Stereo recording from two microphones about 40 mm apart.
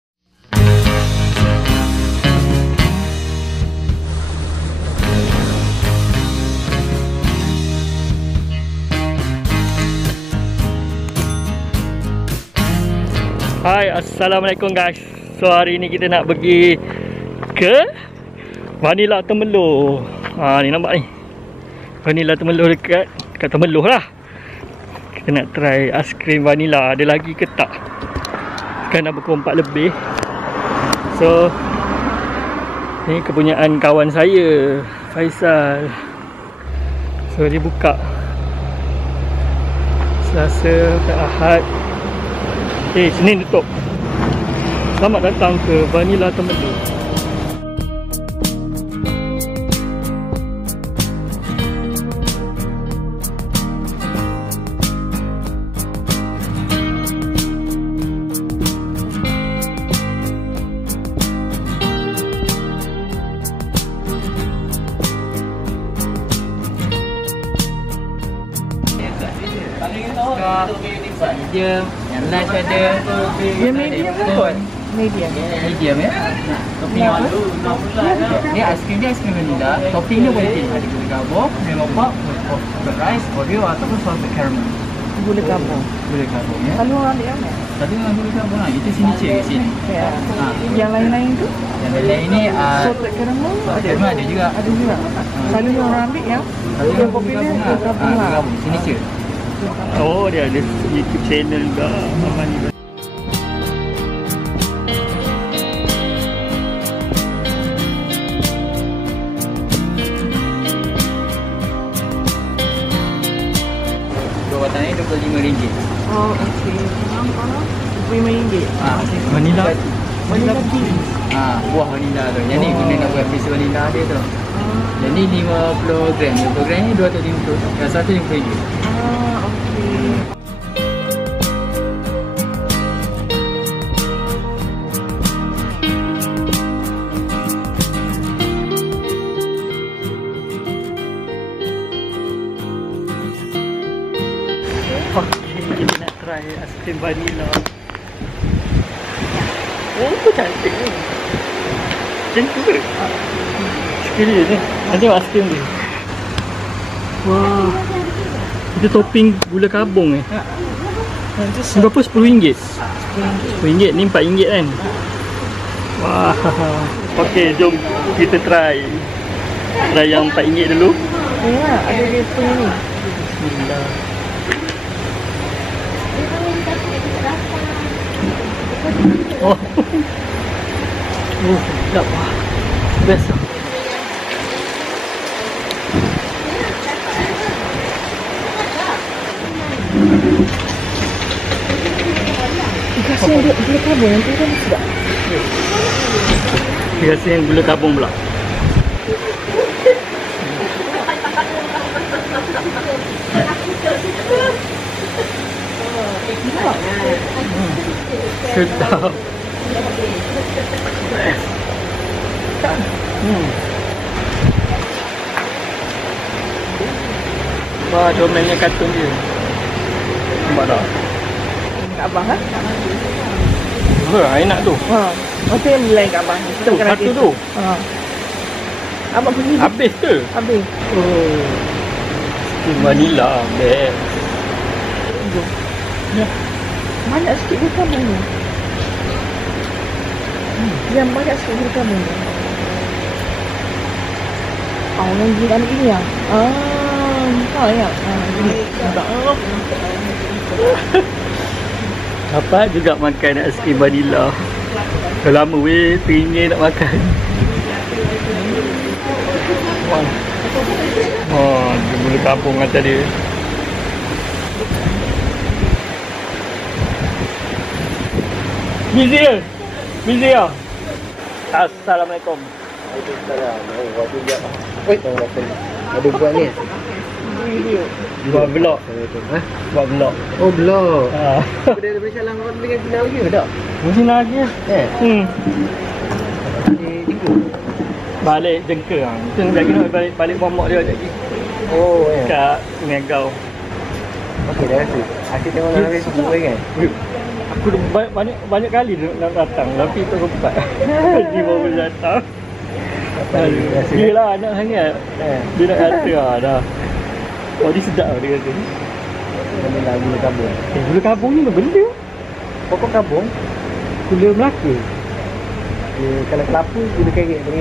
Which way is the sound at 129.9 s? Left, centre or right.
Centre.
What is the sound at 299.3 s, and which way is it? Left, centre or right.
Speech, centre.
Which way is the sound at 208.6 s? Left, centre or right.
Centre.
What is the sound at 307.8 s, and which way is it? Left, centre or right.
Speech, right.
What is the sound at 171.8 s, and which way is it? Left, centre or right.
Speech, centre.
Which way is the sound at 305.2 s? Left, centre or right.
Centre.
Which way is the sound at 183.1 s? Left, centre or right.
Centre.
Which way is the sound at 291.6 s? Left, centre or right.
Centre.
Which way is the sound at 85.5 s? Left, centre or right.
Centre.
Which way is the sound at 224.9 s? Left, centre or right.
Right.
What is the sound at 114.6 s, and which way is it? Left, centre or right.
Speech, centre.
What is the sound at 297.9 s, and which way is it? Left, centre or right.
Speech, right.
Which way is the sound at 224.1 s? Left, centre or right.
Centre.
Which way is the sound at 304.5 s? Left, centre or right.
Right.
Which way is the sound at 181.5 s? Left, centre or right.
Centre.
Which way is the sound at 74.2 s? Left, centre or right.
Centre.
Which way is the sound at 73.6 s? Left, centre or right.
Right.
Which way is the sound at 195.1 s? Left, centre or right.
Centre.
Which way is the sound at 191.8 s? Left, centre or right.
Centre.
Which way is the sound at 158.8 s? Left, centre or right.
Centre.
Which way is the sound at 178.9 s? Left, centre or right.
Centre.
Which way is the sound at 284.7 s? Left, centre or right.
Centre.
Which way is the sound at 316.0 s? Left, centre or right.
Centre.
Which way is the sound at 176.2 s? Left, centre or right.
Centre.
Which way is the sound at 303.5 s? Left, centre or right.
Centre.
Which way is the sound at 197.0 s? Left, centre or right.
Centre.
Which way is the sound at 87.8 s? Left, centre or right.
Centre.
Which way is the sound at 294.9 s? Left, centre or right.
Centre.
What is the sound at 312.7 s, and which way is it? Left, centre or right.
Speech, centre.